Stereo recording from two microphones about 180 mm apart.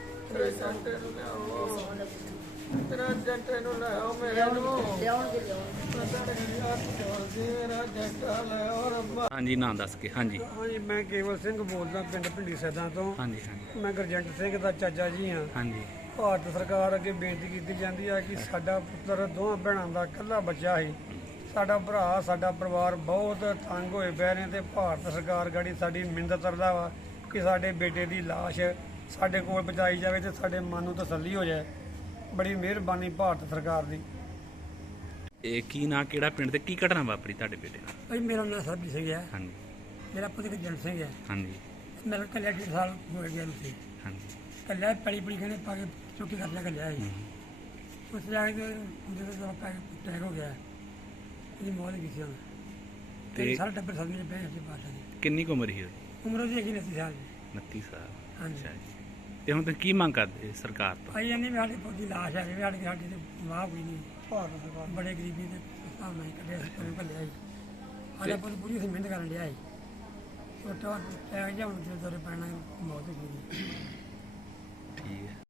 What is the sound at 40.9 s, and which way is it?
A woman's voice, 15° left (ahead or behind).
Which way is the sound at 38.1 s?
15° left (ahead or behind).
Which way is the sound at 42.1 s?
20° left (ahead or behind).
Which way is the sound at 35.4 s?
Centre (ahead or behind).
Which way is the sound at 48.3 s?
15° left (ahead or behind).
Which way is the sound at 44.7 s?
15° left (ahead or behind).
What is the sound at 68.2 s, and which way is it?
A man's voice, centre (ahead or behind).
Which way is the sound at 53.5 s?
15° left (ahead or behind).